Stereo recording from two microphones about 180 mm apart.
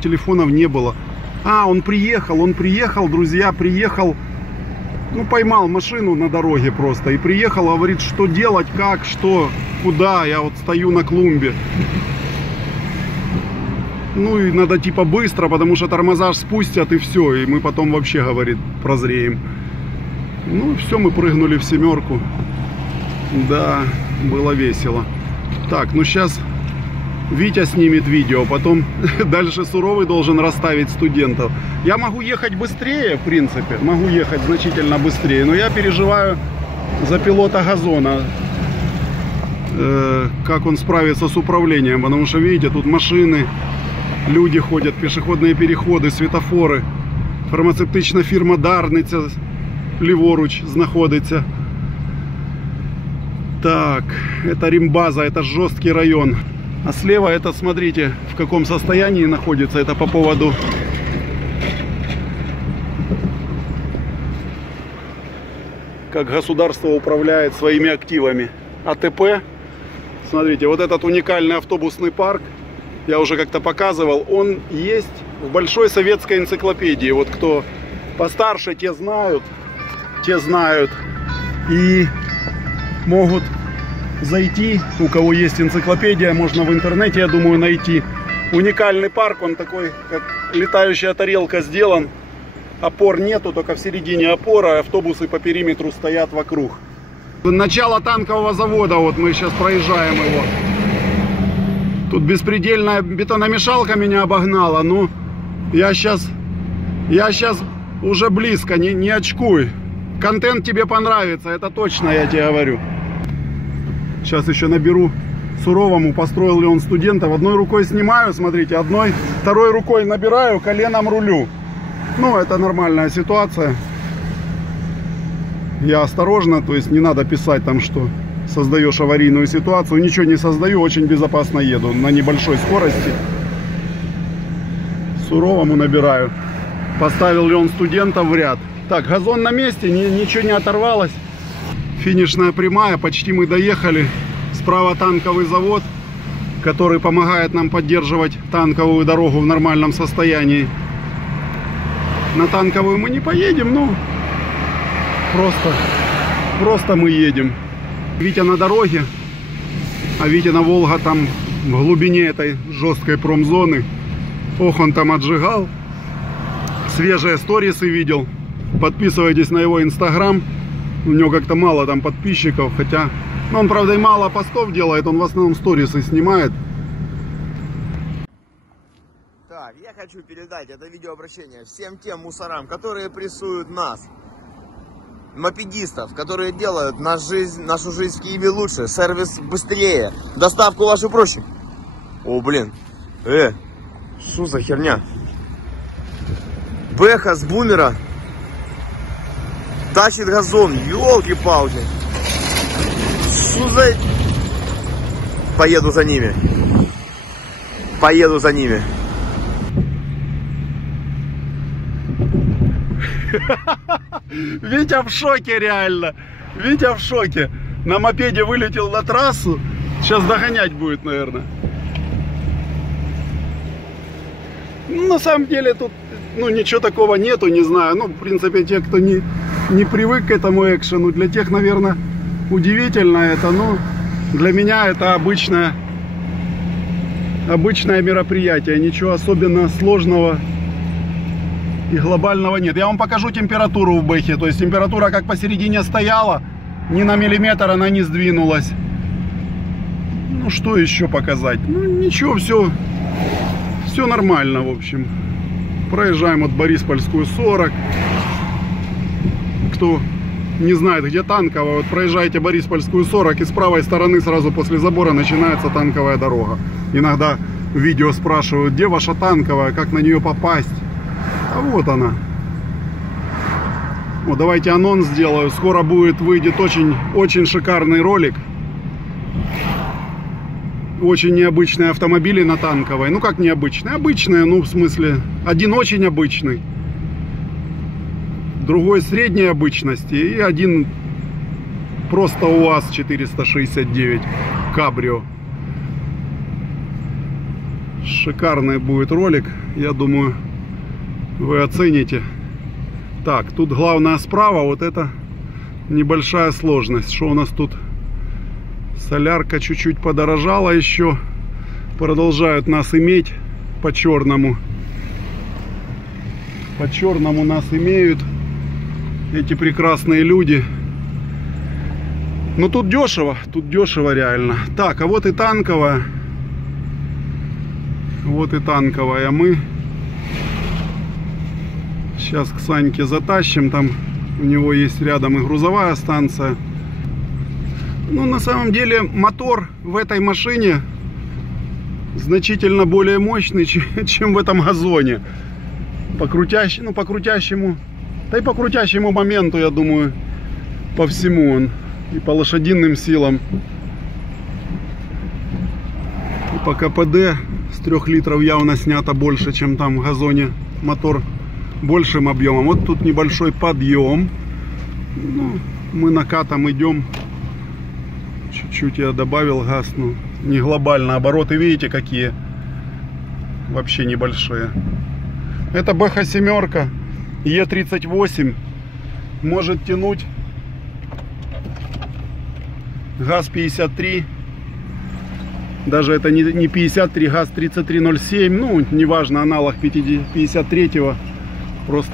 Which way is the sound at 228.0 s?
10° left (ahead or behind).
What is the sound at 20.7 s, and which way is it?
Speech, 10° right (ahead or behind).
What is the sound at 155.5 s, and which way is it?
Speech, 60° right (ahead or behind).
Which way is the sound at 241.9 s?
15° left (ahead or behind).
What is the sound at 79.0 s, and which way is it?
Speech, 20° left (ahead or behind).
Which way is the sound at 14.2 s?
5° right (ahead or behind).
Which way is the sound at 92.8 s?
10° left (ahead or behind).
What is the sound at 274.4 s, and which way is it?
Speech, 5° left (ahead or behind).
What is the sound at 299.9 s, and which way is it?
Speech, 10° right (ahead or behind).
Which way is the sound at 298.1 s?
5° right (ahead or behind).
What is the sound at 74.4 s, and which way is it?
Speech, 10° left (ahead or behind).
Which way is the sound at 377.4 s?
10° right (ahead or behind).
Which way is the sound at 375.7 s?
5° right (ahead or behind).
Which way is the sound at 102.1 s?
10° right (ahead or behind).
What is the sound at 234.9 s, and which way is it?
Speech, 10° right (ahead or behind).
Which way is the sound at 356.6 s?
15° right (ahead or behind).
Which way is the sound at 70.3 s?
15° left (ahead or behind).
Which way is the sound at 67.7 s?
10° right (ahead or behind).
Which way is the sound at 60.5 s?
50° right (ahead or behind).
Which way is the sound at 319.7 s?
10° right (ahead or behind).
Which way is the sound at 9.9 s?
Centre (ahead or behind).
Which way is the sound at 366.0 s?
10° right (ahead or behind).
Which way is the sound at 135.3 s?
25° left (ahead or behind).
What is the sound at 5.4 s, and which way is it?
Speech, 20° left (ahead or behind).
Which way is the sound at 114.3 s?
15° left (ahead or behind).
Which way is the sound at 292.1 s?
5° right (ahead or behind).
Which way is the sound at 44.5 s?
5° right (ahead or behind).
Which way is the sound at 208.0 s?
10° right (ahead or behind).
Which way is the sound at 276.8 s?
15° right (ahead or behind).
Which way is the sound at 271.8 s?
10° left (ahead or behind).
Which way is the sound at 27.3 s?
10° right (ahead or behind).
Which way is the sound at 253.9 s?
5° right (ahead or behind).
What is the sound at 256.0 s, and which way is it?
Speech, 10° right (ahead or behind).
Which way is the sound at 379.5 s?
15° right (ahead or behind).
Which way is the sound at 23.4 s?
10° right (ahead or behind).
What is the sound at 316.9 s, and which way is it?
Speech, 15° left (ahead or behind).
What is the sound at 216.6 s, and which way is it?
Speech, 10° right (ahead or behind).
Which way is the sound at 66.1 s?
10° right (ahead or behind).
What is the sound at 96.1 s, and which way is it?
Speech, 15° left (ahead or behind).